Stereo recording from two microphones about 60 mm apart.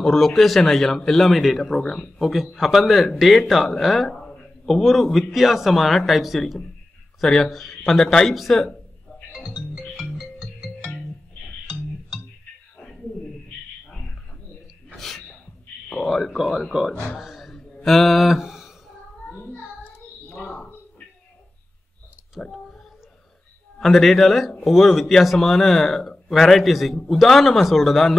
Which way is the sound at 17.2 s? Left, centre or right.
Centre.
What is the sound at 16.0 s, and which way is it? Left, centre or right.
Speech, centre.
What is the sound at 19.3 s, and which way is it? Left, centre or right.
Child singing, left.